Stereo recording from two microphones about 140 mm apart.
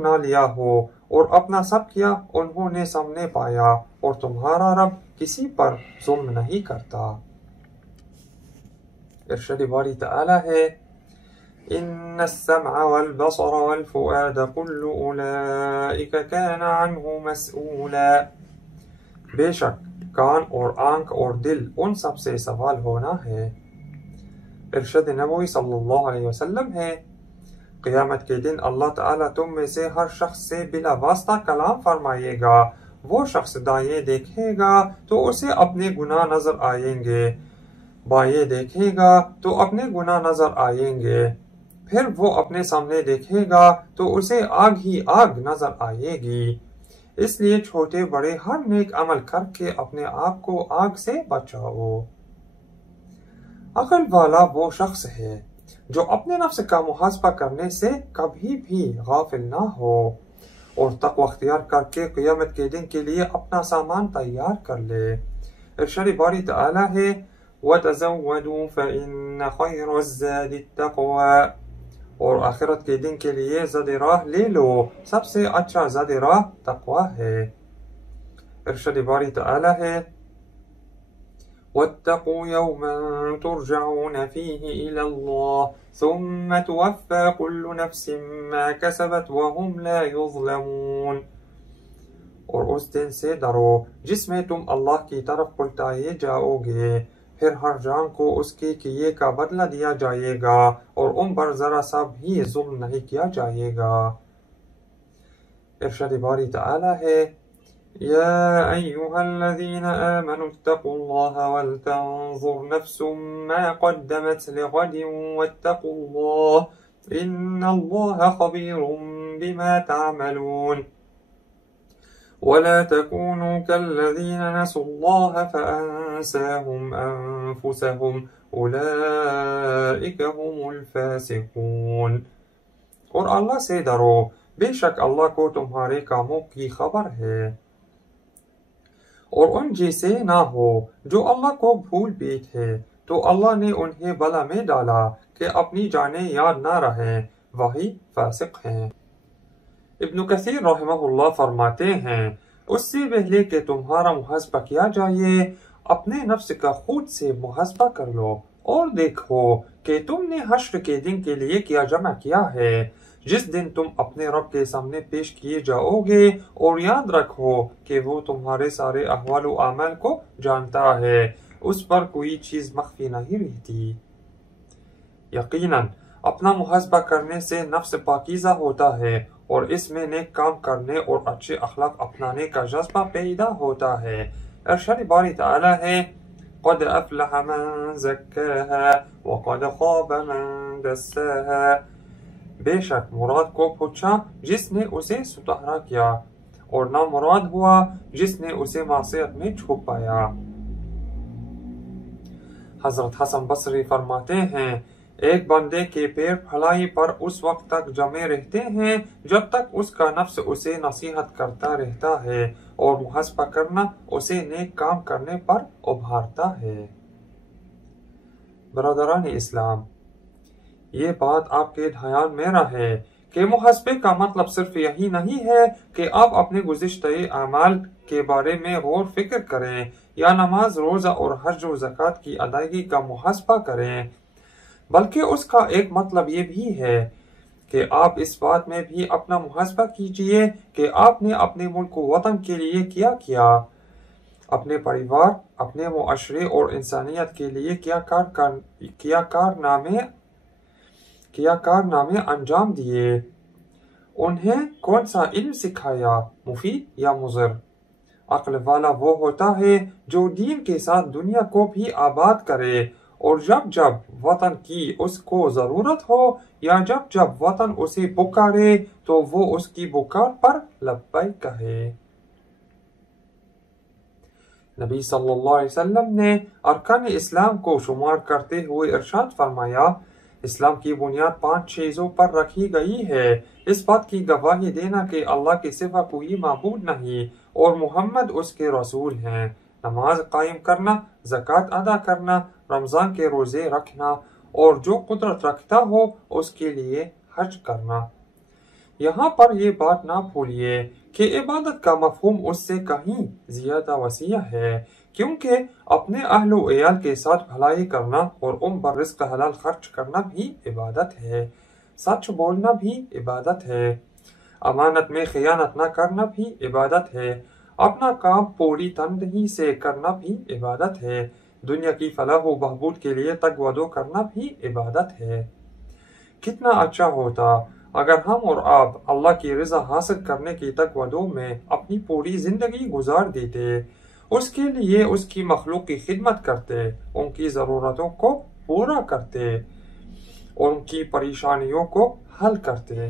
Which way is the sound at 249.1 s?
35° left (ahead or behind).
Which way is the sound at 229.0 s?
10° left (ahead or behind).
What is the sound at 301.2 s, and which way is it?
Speech, 30° left (ahead or behind).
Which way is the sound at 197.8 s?
10° left (ahead or behind).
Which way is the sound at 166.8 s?
30° left (ahead or behind).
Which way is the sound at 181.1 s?
30° left (ahead or behind).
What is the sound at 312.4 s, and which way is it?
Speech, 10° left (ahead or behind).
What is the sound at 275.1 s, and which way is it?
Speech, 30° left (ahead or behind).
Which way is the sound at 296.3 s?
5° left (ahead or behind).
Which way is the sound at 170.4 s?
5° left (ahead or behind).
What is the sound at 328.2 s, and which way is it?
Speech, 10° left (ahead or behind).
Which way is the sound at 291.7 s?
30° left (ahead or behind).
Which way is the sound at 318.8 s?
5° left (ahead or behind).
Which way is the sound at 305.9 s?
30° left (ahead or behind).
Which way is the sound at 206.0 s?
10° left (ahead or behind).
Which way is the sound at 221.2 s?
35° left (ahead or behind).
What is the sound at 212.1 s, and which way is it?
Speech, 30° left (ahead or behind).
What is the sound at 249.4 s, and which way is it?
Speech, 10° left (ahead or behind).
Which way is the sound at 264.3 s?
35° left (ahead or behind).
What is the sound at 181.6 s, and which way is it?
Speech, 10° left (ahead or behind).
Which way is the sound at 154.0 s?
30° left (ahead or behind).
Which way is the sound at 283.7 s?
10° left (ahead or behind).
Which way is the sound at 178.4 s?
30° left (ahead or behind).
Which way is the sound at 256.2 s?
30° left (ahead or behind).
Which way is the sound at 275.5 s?
10° left (ahead or behind).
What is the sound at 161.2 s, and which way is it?
Speech, 30° left (ahead or behind).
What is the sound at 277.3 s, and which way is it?
Speech, 5° left (ahead or behind).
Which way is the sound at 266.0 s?
10° left (ahead or behind).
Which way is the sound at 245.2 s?
30° left (ahead or behind).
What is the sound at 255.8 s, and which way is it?
Speech, 10° left (ahead or behind).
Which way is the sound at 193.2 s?
10° left (ahead or behind).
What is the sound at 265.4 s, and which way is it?
Speech, 10° left (ahead or behind).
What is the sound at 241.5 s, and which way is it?
Speech, 10° left (ahead or behind).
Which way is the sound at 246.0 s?
5° left (ahead or behind).